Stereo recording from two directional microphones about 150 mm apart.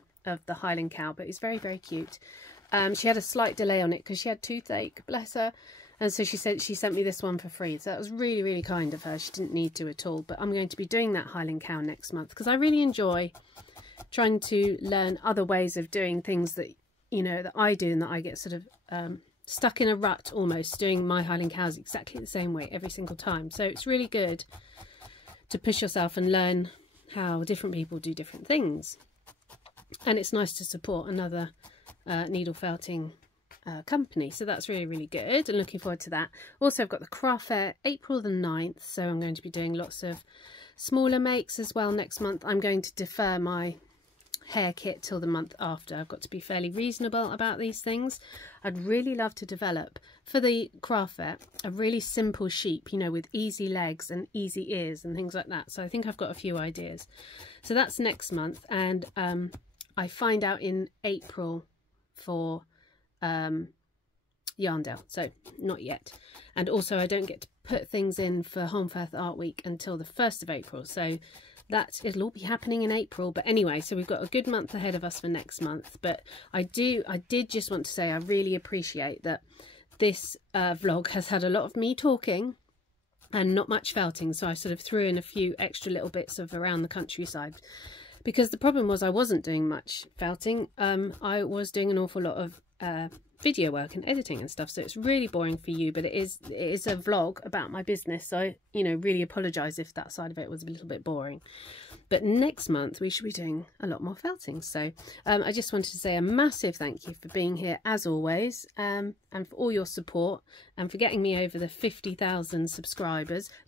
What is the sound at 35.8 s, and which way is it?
Speech, 15° left (ahead or behind).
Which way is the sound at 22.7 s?
35° left (ahead or behind).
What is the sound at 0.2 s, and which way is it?
Speech, 15° left (ahead or behind).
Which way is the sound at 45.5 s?
30° left (ahead or behind).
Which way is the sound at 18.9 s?
35° left (ahead or behind).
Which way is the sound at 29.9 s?
40° left (ahead or behind).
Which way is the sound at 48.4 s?
15° left (ahead or behind).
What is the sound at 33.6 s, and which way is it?
Speech, 25° left (ahead or behind).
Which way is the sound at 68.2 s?
35° left (ahead or behind).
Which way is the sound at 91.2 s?
35° left (ahead or behind).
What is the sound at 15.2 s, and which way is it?
Speech, 15° left (ahead or behind).